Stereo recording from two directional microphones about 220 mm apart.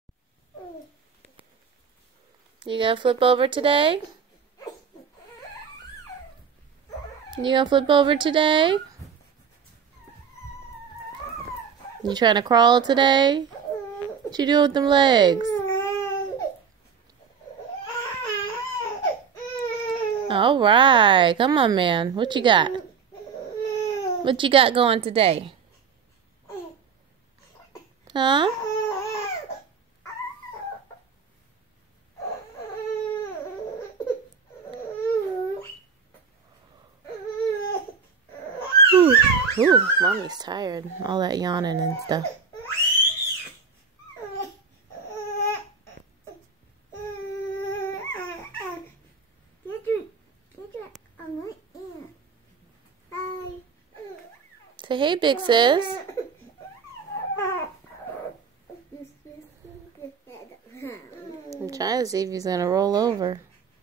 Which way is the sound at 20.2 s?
25° right (ahead or behind).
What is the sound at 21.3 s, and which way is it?
A woman's voice, 20° right (ahead or behind).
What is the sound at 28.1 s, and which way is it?
Speech, 20° right (ahead or behind).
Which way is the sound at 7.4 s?
20° right (ahead or behind).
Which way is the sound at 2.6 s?
25° right (ahead or behind).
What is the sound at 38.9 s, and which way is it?
Speech, 20° right (ahead or behind).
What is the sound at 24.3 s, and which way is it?
A woman's voice, 25° right (ahead or behind).